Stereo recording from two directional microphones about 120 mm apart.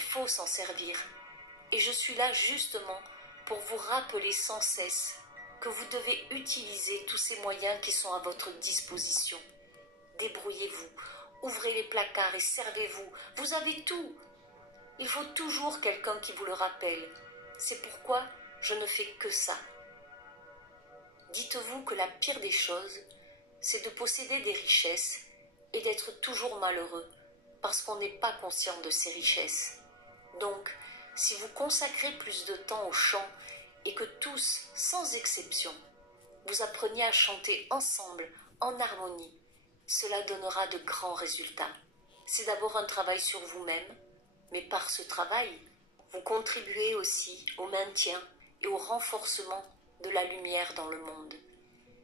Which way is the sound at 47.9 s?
35° right (ahead or behind).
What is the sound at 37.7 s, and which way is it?
A woman's voice, 35° right (ahead or behind).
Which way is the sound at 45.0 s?
35° right (ahead or behind).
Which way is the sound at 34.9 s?
35° right (ahead or behind).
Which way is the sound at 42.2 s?
35° right (ahead or behind).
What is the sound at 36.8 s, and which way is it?
Speech, 25° right (ahead or behind).